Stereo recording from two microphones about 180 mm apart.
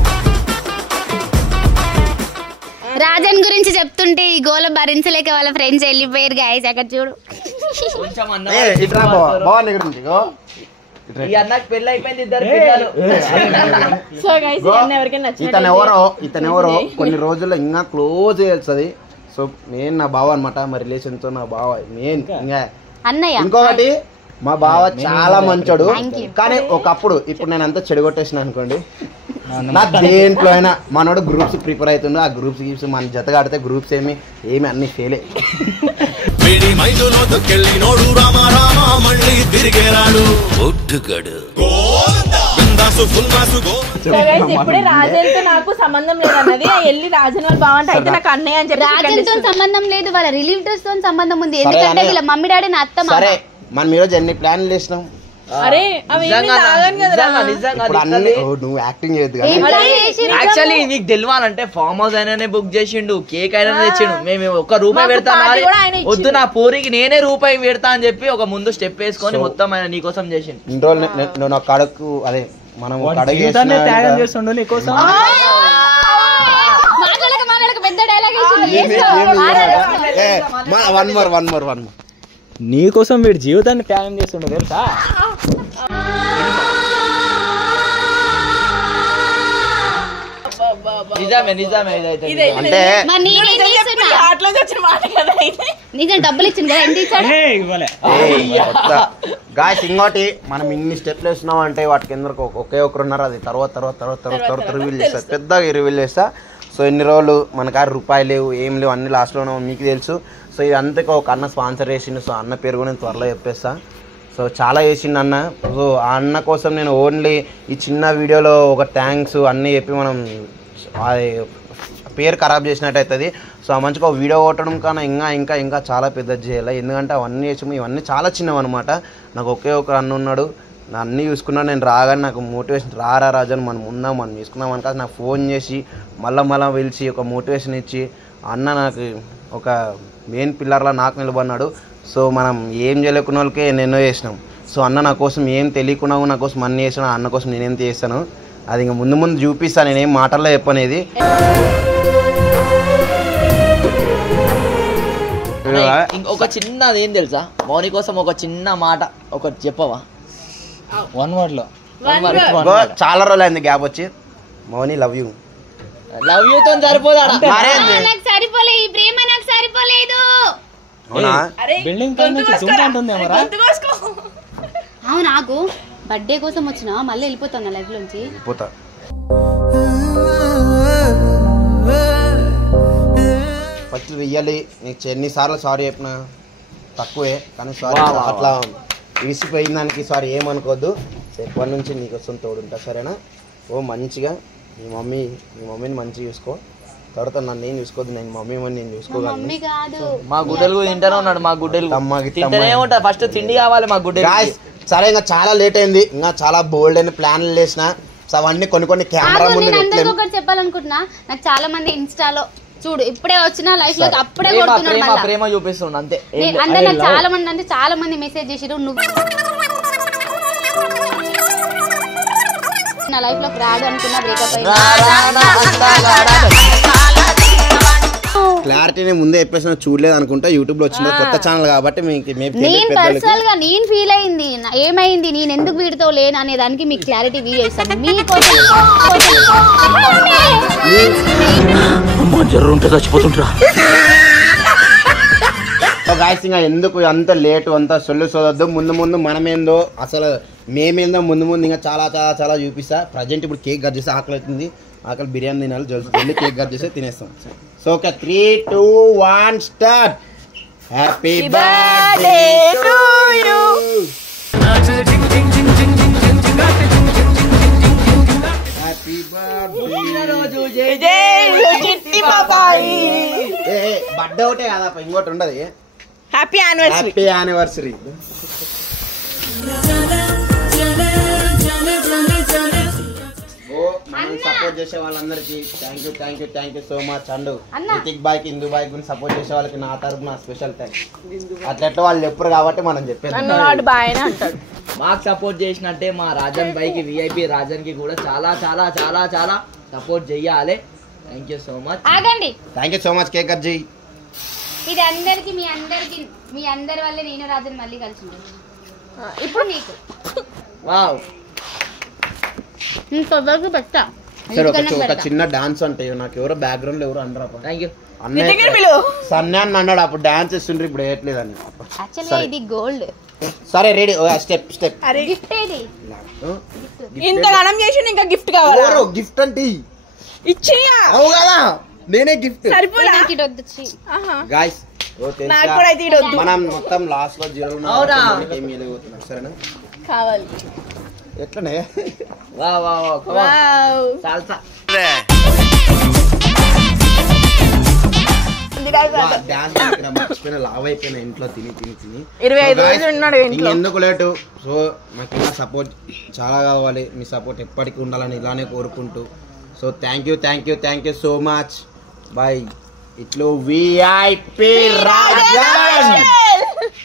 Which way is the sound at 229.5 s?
70° right (ahead or behind).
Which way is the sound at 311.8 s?
55° left (ahead or behind).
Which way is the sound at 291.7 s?
5° left (ahead or behind).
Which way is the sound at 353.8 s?
90° left.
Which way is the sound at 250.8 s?
50° left (ahead or behind).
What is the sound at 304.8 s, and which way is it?
Speech, 40° left (ahead or behind).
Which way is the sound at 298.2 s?
60° left (ahead or behind).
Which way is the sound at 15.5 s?
25° left (ahead or behind).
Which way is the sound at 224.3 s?
Centre (ahead or behind).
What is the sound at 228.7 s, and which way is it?
Speech, 65° right (ahead or behind).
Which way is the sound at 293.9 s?
5° left (ahead or behind).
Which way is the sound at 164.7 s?
15° right (ahead or behind).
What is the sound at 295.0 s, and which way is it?
Speech, 45° left (ahead or behind).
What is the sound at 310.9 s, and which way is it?
Speech, 90° left.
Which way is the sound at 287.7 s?
25° left (ahead or behind).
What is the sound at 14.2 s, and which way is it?
A man's voice, 30° right (ahead or behind).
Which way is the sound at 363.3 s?
90° left.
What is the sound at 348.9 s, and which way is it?
Speech, 20° left (ahead or behind).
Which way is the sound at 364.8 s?
35° left (ahead or behind).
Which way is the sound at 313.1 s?
70° left (ahead or behind).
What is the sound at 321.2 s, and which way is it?
Speech, 50° left (ahead or behind).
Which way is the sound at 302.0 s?
40° left (ahead or behind).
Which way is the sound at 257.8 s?
40° left (ahead or behind).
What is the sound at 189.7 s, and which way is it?
Speech, 15° left (ahead or behind).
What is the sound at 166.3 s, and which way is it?
Speech, 30° left (ahead or behind).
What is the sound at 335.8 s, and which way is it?
Speech, 50° left (ahead or behind).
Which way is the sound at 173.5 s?
50° right (ahead or behind).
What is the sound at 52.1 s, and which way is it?
Speech, 5° left (ahead or behind).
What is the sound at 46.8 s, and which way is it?
A woman's voice, 30° right (ahead or behind).